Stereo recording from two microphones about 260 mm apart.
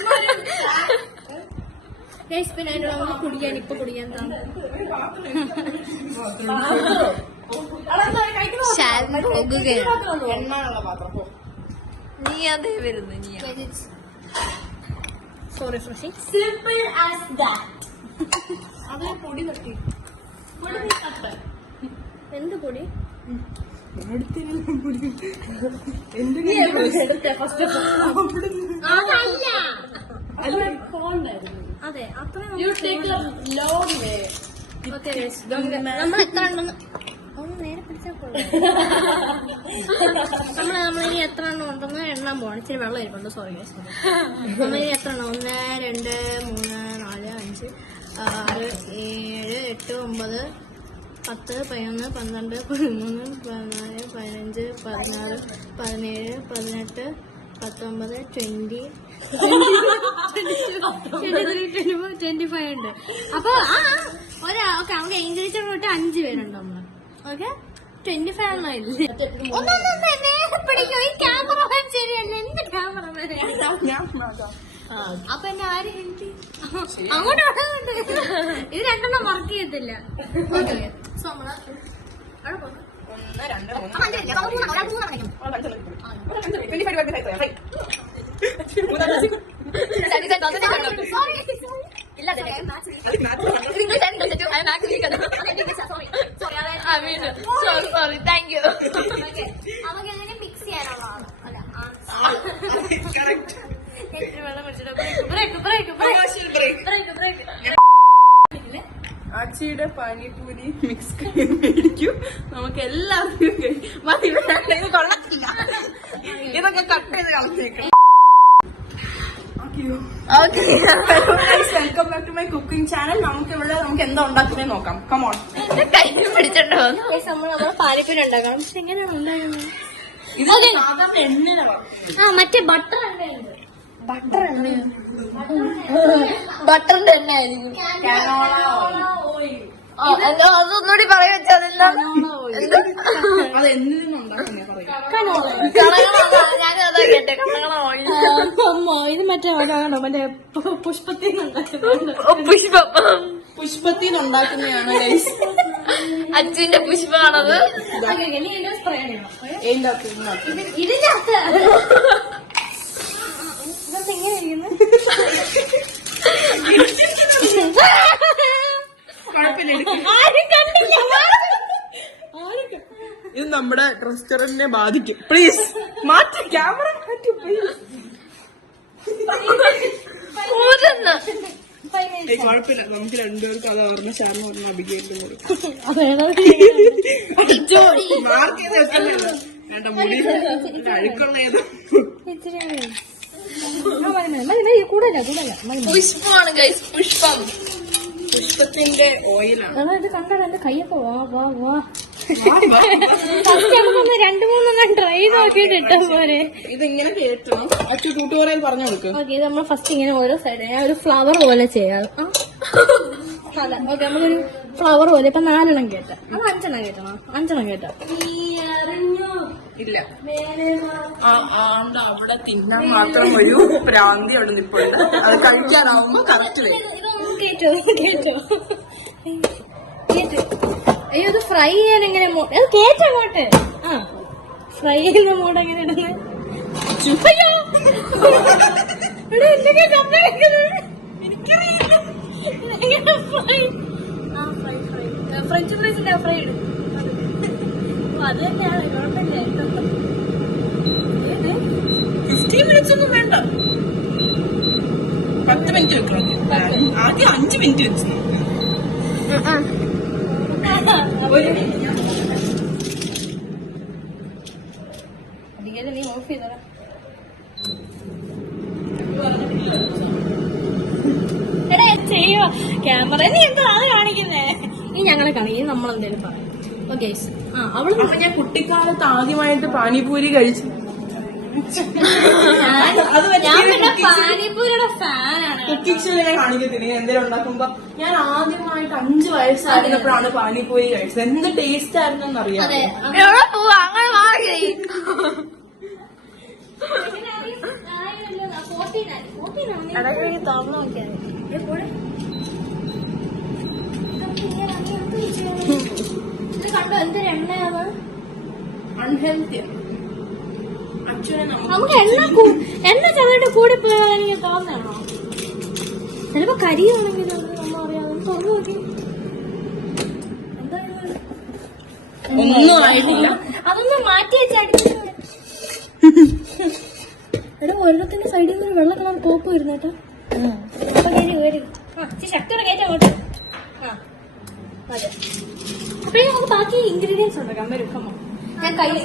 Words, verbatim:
പിന്നെ അതിനുള്ള നമ്മൾ കുടിക്കാൻ ഇപ്പൊ കുടിക്കാൻ നീ അതേ വരുന്നു നീ so refreshing simple as that. അത് പൊടി തട്ടി എന്ത് പൊടി അതെ അത്ര നമ്മൾ എത്ര ഉണ്ടെന്ന് ഒന്ന് നേരെ പിടിച്ചാൽ നമ്മള് നമ്മളിനി എത്ര എണ്ണം ഉണ്ടെന്ന് എണ്ണാൻ പോവാണ്. ഇച്ചിരി വെള്ളം ഇരിപ്പുണ്ട്, സോറി. നമ്മളിനി എത്ര എണ്ണം ഒന്ന് രണ്ട് മൂന്ന് നാല് അഞ്ച് ആറ് ഏഴ് എട്ട് ഒമ്പത് പത്ത് പതിനൊന്ന് പന്ത്രണ്ട് പതിമൂന്ന് പതിനാല് പതിനഞ്ച് പതിനാറ് പതിനേഴ് പതിനെട്ട് പത്തൊമ്പത് ട്വന്റി ട്വന്റി ഫൈവ് ഉണ്ട്. അപ്പൊ ആ ഒരാ ഓക്കെ നമുക്ക് എൻജോയ് തൊട്ട് അഞ്ച് പേരുണ്ട് നമ്മള്. ഓക്കെ ട്വന്റി ഫൈവ് ആണോ ഇല്ലേ? ക്യാമറമാൻ ശരിയല്ല, എന്ത് ക്യാമറമാൻ? അപ്പൊ എന്നെ ആര് ഹെൽപ്പ് അങ്ങോട്ട് ഇത് രണ്ടെണ്ണം വർക്ക് ചെയ്യത്തില്ല. സോ നമ്മള് സോറി താങ്ക് യു. നമുക്ക് എങ്ങനെ മിക്സ് ചെയ്യാനുള്ളതാണ്. വെള്ളം ആച്ചിയുടെ പാനിപൂരി മിക്സ് മേടിക്കും. നമുക്ക് എല്ലാവർക്കും ഇതൊക്കെ കട്ട് ചെയ്ത് കളഞ്ഞേക്കാം. Welcome back to my cooking channel. നമുക്ക് ഇവിടെ നമുക്ക് എന്താ ഉണ്ടാക്കുന്നത് നോക്കാം. കമോൺ. കയ്യിൽ പിടിച്ചിട്ടോ നമ്മൾ നമ്മളെ പാനിപ്പൂരി ഉണ്ടാക്കണം. പക്ഷെ എങ്ങനെയാണ് ഉണ്ടാക്കുന്നത്? ആ മറ്റേ ബട്ടർ എണ്ണയുണ്ട്. ബട്ടർ എണ്ണ ബട്ടറിന്റെ എണ്ണ ആയിരിക്കും. അതൊന്നുകൂടി പറയാ വെച്ചതല്ല. ഇത് മറ്റേ മറ്റേ പുഷ്പത്തിൽ പുഷ്പം പുഷ്പത്തിൽ ഉണ്ടാക്കുന്നതാണ് അച്ഛന്റെ പുഷ്പമാണത്. ഇതിന്റെ അകത്ത് എങ്ങനെ ഇത് നമ്മുടെ റെസ്റ്റോറന്റിനെ ബാധിക്കും. പ്ലീസ് മാറ്റി ക്യാമറ മാറ്റി പ്ലീസ്. കുഴപ്പമില്ല, നമുക്ക് രണ്ടുപേർക്ക് അത് ഓർമ്മ ശാർന്ന് പറഞ്ഞ അഭിജയിക്കും വേണ്ട മുടി അഴുക്കുള്ള ഏതാ കൂടല്ല കൂടല്ല പുഷ്പമാണ് ഗൈസ്, പുഷ്പം പുഷ്പത്തിന്റെ ഓയിലാണ്. ഇത് കണ്ടാണ് എന്റെ കയ്യൊക്കെ വാ വാ വാ രണ്ടു മൂന്നെണ്ണം ട്രൈ നോക്കിയിട്ട് ഇട്ടാ പോരെ. ഇതിങ്ങനെ കേട്ടണം, ട്യൂട്ടോറിയൽ പറഞ്ഞു കൊടുക്കും. ഓക്കെ, ഇത് നമ്മൾ ഫസ്റ്റ് ഇങ്ങനെ ഓരോ സൈഡ് ഒരു ഫ്ലവർ പോലെ ചെയ്യാം. അല്ല ഓക്കെ, നമ്മളൊരു ഫ്ലവർ പോലെ ഇപ്പൊ നാലെണ്ണം കേട്ട അത് അഞ്ചെണ്ണം കേട്ടണോ? അഞ്ചെണ്ണം കേട്ട ഇല്ല അവിടെ തിന്നാൻ മാത്രം ഒരു പ്രാന്തി അവിടെ നിൽപ്പുണ്ട്. അത് കഴിക്കാനാവുമ്പോ കറക്റ്റ് കേട്ടോ കേട്ടോ കേട്ടോ. അയ്യോ, അത് ഫ്രൈ ചെയ്യാൻ എങ്ങനെ അത് കേട്ടങ്ങോട്ട്. ആ ഫ്രൈ ചെയ്യുന്ന മോഡ് എങ്ങനെ ഇടുന്നത്? ഫ്രഞ്ച് ഫ്രൈസിന്റെ ഫ്രൈ ഇടും. അത് തന്നെയാണ്, കുഴപ്പമില്ല. ഫിഫ്റ്റീൻ മിനിറ്റ്സ് ഒന്നും വേണ്ട, പത്ത് മിനിറ്റ് വെക്കണം. ആദ്യം അഞ്ച് മിനിറ്റ് വെച്ചു. അധികം നീ ഓഫ് ചെയ്തോളാം. എടാ ചെയ്യുവോ ക്യാമറ? നീ എന്താ അത് കാണിക്കുന്നേ? നീ ഞങ്ങളെ കാണിക്കും, നമ്മളെന്തേലും പറയാം. ഓക്കെ, ആ അവള് ഞാൻ കുട്ടിക്കാലത്ത് ആദ്യമായിട്ട് പാനിപൂരി കഴിച്ചു. ഞാൻ പിന്നെ പാനിപൂരിയുടെ ഫാനാണ്. കുക്കിംഗ് ഷോ ഞാൻ കാണിക്കത്തില്ല, ഞാൻ എന്തെങ്കിലും ഉണ്ടാക്കുമ്പോ. ഞാൻ ആദ്യമായിട്ട് അഞ്ചു വയസ്സായിരുന്നപ്പോഴാണ് പാനിപൂരി കഴിച്ചത്. എന്ത് ടേസ്റ്റ് ആയിരുന്നെന്ന് അറിയാം. കണ്ടോ എന്തൊരു എണ്ണയാണ്, അൺഹെൽത്തി. നമുക്ക് എണ്ണ എണ്ണ ചെറുതായിട്ട് കൂടി പോയാൽ എനിക്ക് തോന്നണോ? ചിലപ്പോ കരിയാണെങ്കിൽ നമ്മൾ അറിയാതെ തുറന്നു നോക്കി. ഒന്നും ആയിട്ടില്ല, അതൊന്നും മാറ്റി വെച്ചടിച്ചു. എടാ ഒരെണ്ണത്തിന്റെ സൈഡിൽ നിന്ന് ഒരു വെള്ള കളർ പോപ്പ് വരുന്നേട്ടാ. അപ്പൊ കയറി കയറി ശക്തിയോടെ കയറ്റാ അങ്ങോട്ട്. ആ അതെ, അപ്പഴേ നമുക്ക് ബാക്കി ഇൻഗ്രീഡിയൻസ് ഉണ്ടാക്കാം. വരും, ഞാൻ കയ്യിൽ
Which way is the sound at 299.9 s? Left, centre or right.
Centre.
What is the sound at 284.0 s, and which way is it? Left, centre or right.
A woman's voice, right.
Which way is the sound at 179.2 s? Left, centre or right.
Centre.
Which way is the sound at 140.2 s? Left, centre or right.
Right.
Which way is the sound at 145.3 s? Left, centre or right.
Centre.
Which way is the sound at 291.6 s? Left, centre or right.
Centre.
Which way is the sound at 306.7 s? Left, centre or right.
Right.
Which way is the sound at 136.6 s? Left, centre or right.
Centre.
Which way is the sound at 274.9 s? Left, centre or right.
Right.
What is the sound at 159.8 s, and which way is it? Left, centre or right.
Speech, centre.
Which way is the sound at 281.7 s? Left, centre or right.
Centre.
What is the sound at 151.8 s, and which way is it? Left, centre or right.
Speech, centre.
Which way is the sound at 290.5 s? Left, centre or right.
Centre.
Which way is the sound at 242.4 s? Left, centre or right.
Right.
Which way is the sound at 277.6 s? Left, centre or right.
Right.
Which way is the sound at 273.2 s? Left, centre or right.
Right.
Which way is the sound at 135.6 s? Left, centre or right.
Centre.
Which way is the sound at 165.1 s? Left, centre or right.
Centre.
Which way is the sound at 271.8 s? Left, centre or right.
Right.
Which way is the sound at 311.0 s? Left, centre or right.
Left.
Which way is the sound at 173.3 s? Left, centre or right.
Centre.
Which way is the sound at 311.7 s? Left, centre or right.
Right.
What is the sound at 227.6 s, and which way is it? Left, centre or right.
A woman's voice, right.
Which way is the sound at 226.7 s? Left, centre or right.
Right.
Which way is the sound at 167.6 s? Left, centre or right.
Right.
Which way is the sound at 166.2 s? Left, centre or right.
Centre.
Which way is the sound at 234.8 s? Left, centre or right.
Right.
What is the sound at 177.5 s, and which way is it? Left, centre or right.
Speech, centre.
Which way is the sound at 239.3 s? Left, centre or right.
Right.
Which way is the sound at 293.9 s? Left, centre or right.
Centre.